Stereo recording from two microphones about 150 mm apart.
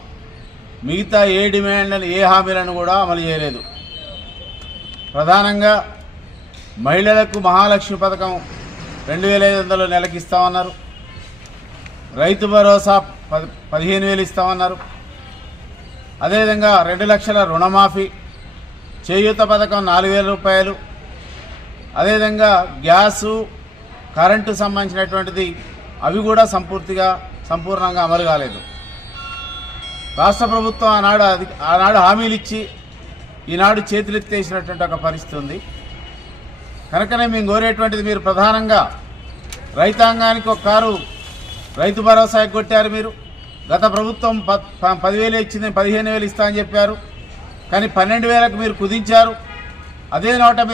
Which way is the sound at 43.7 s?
5° right (ahead or behind).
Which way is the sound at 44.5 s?
30° right (ahead or behind).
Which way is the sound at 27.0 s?
30° right (ahead or behind).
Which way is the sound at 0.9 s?
35° right (ahead or behind).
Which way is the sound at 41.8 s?
30° right (ahead or behind).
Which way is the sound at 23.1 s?
10° right (ahead or behind).